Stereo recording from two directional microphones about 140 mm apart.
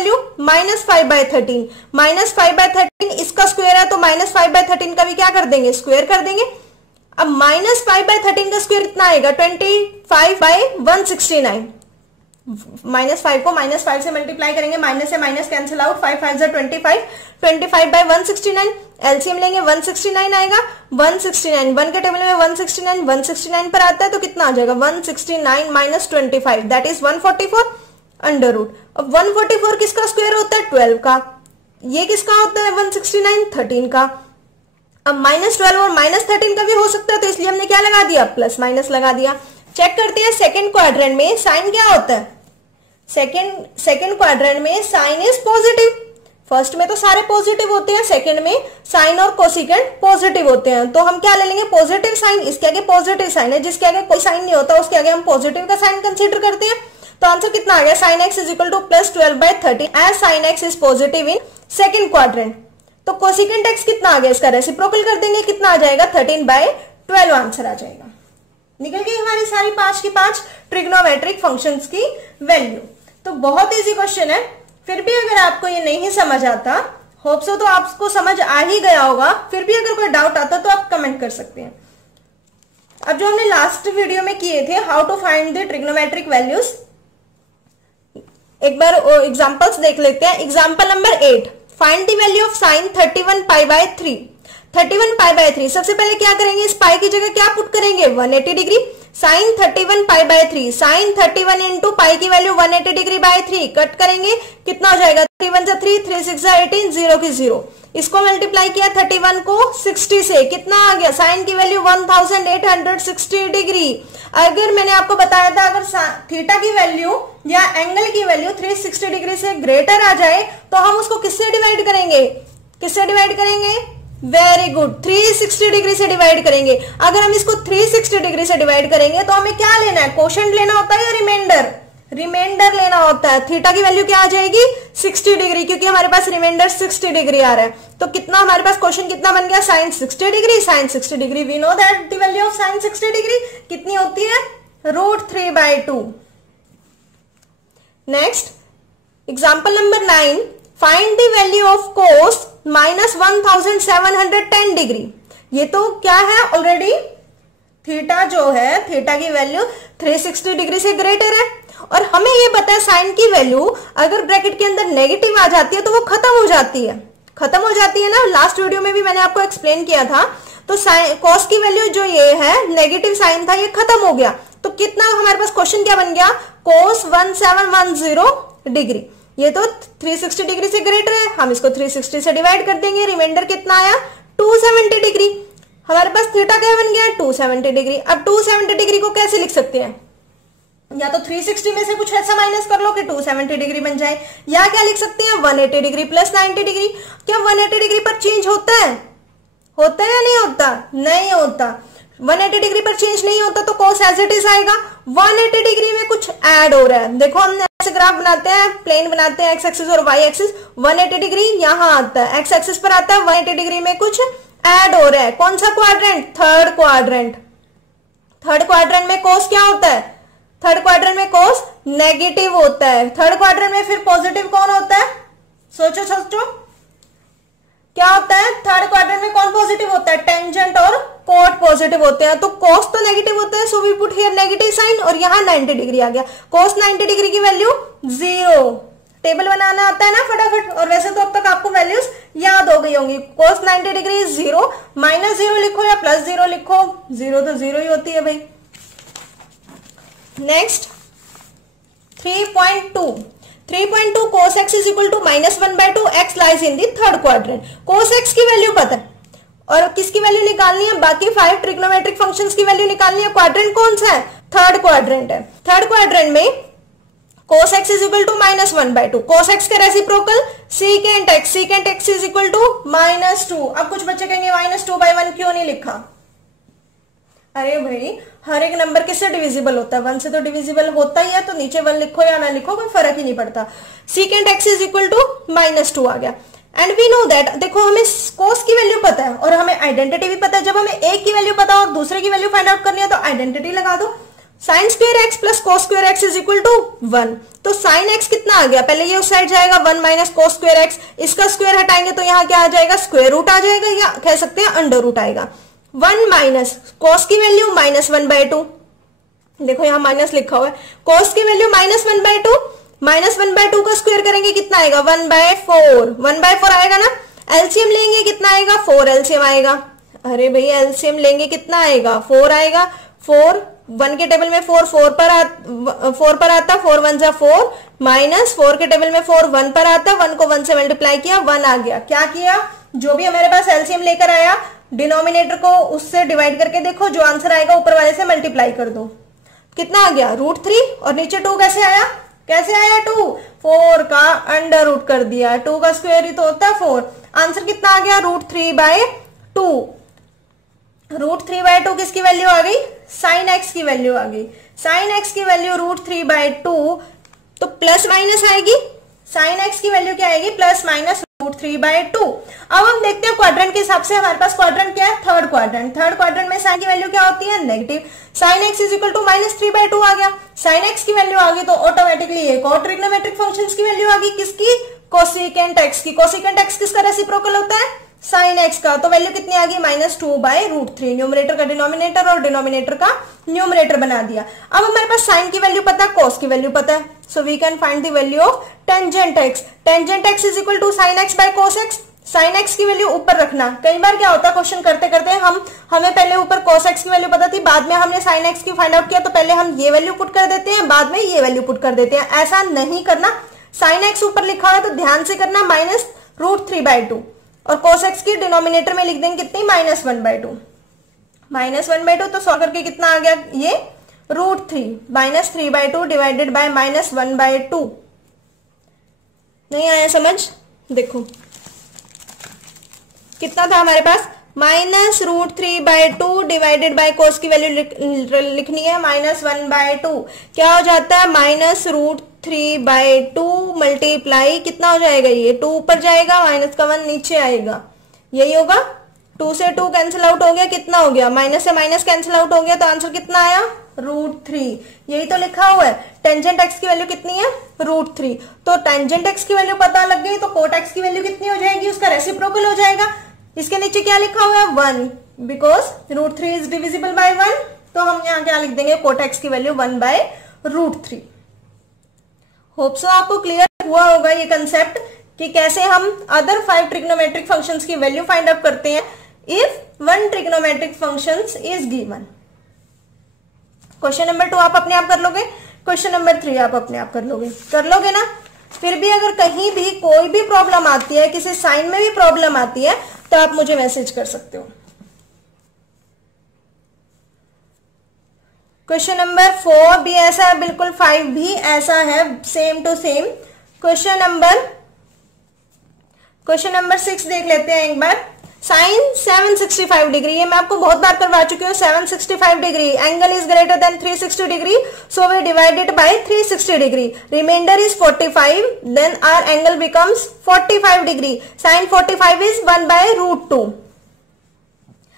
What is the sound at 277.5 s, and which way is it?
A woman's voice, 15° left (ahead or behind).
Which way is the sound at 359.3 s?
15° left (ahead or behind).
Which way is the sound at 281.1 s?
20° left (ahead or behind).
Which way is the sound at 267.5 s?
25° left (ahead or behind).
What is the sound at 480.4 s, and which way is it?
A woman's voice, 35° left (ahead or behind).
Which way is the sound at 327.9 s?
35° left (ahead or behind).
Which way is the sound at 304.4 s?
30° left (ahead or behind).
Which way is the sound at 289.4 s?
15° left (ahead or behind).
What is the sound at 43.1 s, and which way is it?
A woman's voice, 35° left (ahead or behind).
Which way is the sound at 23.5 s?
25° left (ahead or behind).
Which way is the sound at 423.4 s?
45° left (ahead or behind).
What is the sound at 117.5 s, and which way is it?
A woman's voice, 10° left (ahead or behind).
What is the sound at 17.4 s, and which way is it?
A woman's voice, 30° left (ahead or behind).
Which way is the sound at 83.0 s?
20° left (ahead or behind).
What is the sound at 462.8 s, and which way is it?
Speech, 35° left (ahead or behind).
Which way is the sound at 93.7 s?
30° left (ahead or behind).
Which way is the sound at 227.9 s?
20° left (ahead or behind).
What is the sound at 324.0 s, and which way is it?
A woman's voice, 35° left (ahead or behind).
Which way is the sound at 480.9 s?
20° left (ahead or behind).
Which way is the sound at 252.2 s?
30° left (ahead or behind).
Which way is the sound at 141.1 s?
25° left (ahead or behind).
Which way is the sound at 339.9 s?
35° left (ahead or behind).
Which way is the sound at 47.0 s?
30° left (ahead or behind).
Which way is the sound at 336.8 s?
20° left (ahead or behind).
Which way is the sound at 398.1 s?
20° left (ahead or behind).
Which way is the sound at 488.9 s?
20° left (ahead or behind).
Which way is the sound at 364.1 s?
15° left (ahead or behind).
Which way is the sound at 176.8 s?
25° left (ahead or behind).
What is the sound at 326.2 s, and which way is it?
A woman's voice, 45° left (ahead or behind).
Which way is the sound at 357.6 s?
40° left (ahead or behind).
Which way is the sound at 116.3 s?
15° left (ahead or behind).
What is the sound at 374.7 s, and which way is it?
A woman's voice, 20° left (ahead or behind).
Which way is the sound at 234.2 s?
25° left (ahead or behind).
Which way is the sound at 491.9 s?
25° left (ahead or behind).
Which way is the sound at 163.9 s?
25° left (ahead or behind).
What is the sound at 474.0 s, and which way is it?
A woman's voice, 15° left (ahead or behind).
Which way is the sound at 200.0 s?
20° left (ahead or behind).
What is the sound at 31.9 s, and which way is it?
A woman's voice, 20° left (ahead or behind).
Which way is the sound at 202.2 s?
30° left (ahead or behind).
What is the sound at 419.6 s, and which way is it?
A woman's voice, 35° left (ahead or behind).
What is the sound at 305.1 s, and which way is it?
A woman's voice, 30° left (ahead or behind).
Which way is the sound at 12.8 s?
20° left (ahead or behind).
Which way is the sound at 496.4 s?
10° left (ahead or behind).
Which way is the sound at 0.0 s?
25° left (ahead or behind).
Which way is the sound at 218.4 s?
25° left (ahead or behind).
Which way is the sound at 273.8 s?
10° left (ahead or behind).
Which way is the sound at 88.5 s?
25° left (ahead or behind).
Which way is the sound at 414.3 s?
30° left (ahead or behind).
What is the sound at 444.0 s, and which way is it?
Speech, 10° left (ahead or behind).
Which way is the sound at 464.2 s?
15° left (ahead or behind).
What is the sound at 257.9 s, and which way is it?
A woman's voice, 40° left (ahead or behind).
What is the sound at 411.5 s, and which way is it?
A woman's voice, 10° left (ahead or behind).